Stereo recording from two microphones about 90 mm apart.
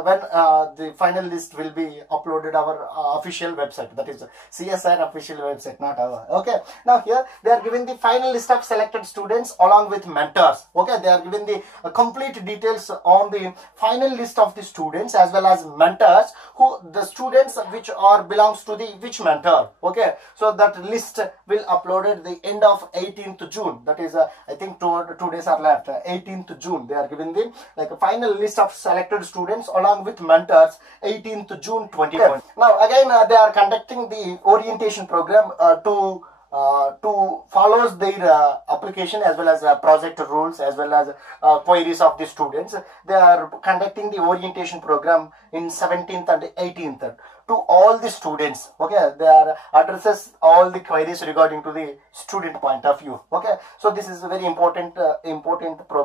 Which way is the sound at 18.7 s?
10° right (ahead or behind).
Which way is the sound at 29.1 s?
20° right (ahead or behind).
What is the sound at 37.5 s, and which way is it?
Speech, 20° right (ahead or behind).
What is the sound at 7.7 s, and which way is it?
Speech, 5° right (ahead or behind).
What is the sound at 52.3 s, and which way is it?
Speech, 30° right (ahead or behind).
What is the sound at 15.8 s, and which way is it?
Speech, 15° right (ahead or behind).